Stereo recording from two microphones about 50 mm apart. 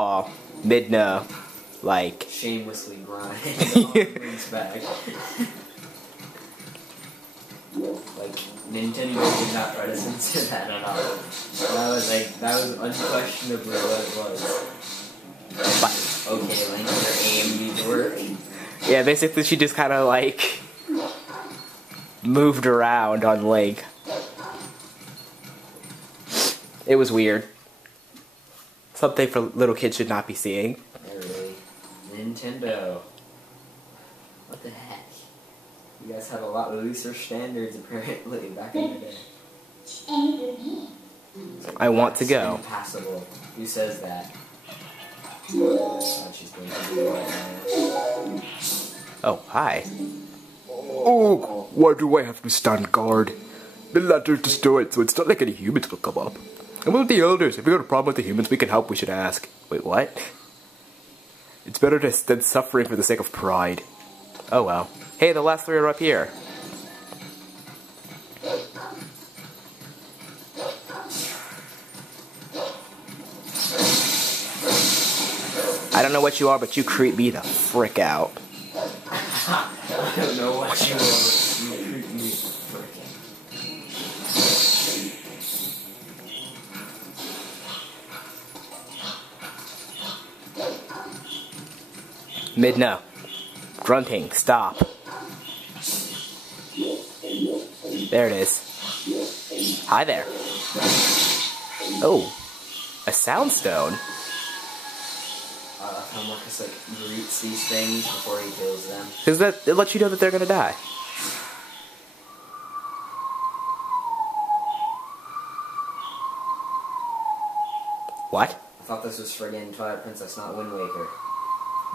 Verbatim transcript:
Uh, Midna, like shamelessly grind brings back. Like Nintendo did not try to censor that at all. That was like that was unquestionably what it was. But, okay, Link, your aim needs work. Yeah, basically she just kind of like moved around on Link. It was weird. Something for little kids should not be seeing. Really? Nintendo. What the heck? You guys had a lot looser standards apparently back in the day. I want to go. Impassable. Who says that? Oh, she's going to do it right now. Oh, hi. Oh, why do I have to stand guard? The ladder's destroyed, so it's not like any humans will come up. And with the elders, if we got a problem with the humans we can help, we should ask. Wait, what? It's better to, than suffering for the sake of pride. Oh well. Hey, the last three are up here. I don't know what you are, but you creep me the frick out. I don't know what you are, but you creep me the frick out. Midna. Grunting, stop. There it is. Hi there. Oh, a sound stone. I love how Marcus like greets these things before he kills them. Because that it lets you know that they're gonna die. What? I thought this was friggin' Twilight Princess, not Wind Waker.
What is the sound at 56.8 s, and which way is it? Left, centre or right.
Speech, right.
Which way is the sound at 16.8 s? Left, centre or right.
Centre.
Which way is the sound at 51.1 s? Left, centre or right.
Right.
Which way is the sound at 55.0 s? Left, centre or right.
Right.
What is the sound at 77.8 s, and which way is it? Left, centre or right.
Speech, centre.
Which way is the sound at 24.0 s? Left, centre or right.
Centre.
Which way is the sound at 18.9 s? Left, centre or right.
Centre.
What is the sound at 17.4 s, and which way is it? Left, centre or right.
Speech, centre.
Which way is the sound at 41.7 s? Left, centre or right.
Right.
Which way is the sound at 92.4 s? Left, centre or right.
Right.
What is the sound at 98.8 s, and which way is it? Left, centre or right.
Dog, centre.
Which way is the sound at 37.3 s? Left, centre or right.
Left.